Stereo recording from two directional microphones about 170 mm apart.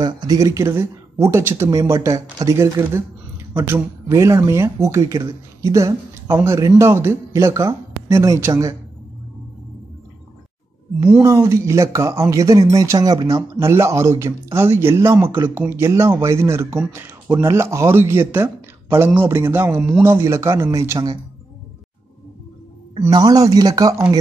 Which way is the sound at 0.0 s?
20° right (ahead or behind).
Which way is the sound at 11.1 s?
15° right (ahead or behind).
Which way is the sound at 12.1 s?
15° right (ahead or behind).